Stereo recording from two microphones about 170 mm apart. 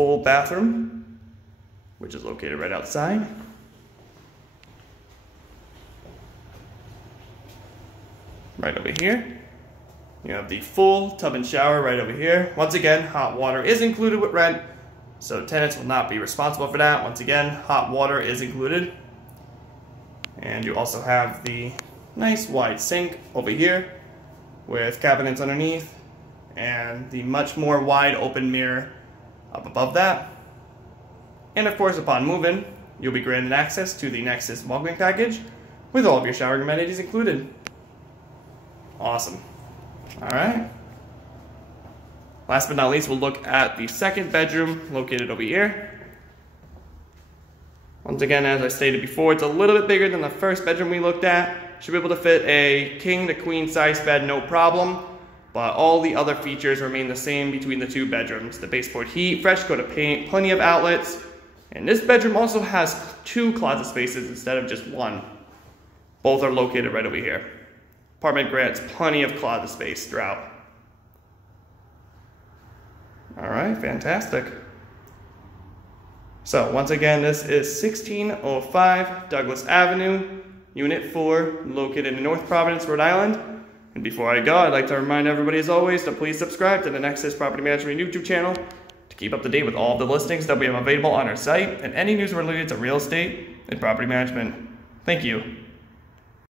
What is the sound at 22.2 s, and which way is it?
Speech, 20° right (ahead or behind).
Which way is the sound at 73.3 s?
5° right (ahead or behind).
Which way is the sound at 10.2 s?
15° right (ahead or behind).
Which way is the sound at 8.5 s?
15° right (ahead or behind).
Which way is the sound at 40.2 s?
15° right (ahead or behind).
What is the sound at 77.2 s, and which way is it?
Speech, centre (ahead or behind).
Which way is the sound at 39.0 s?
20° right (ahead or behind).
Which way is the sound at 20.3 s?
20° right (ahead or behind).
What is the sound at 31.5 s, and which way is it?
Speech, 15° right (ahead or behind).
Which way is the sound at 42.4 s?
10° right (ahead or behind).